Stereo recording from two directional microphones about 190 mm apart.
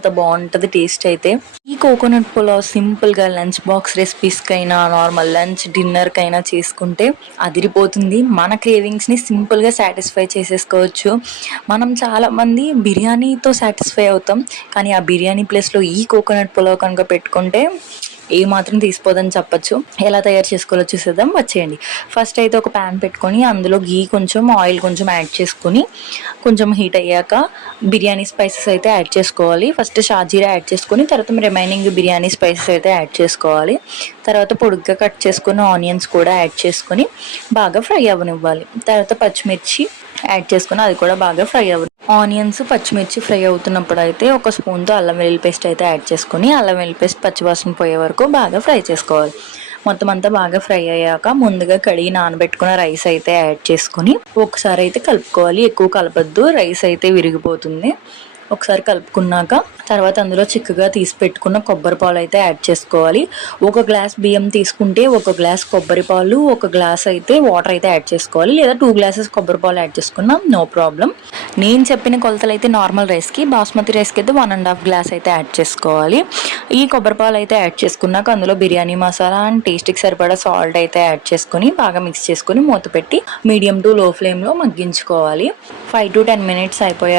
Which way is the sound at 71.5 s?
55° right (ahead or behind).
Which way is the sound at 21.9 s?
45° right (ahead or behind).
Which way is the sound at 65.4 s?
40° right (ahead or behind).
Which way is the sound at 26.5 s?
45° right (ahead or behind).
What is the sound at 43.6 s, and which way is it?
Speech, 50° right (ahead or behind).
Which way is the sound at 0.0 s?
40° right (ahead or behind).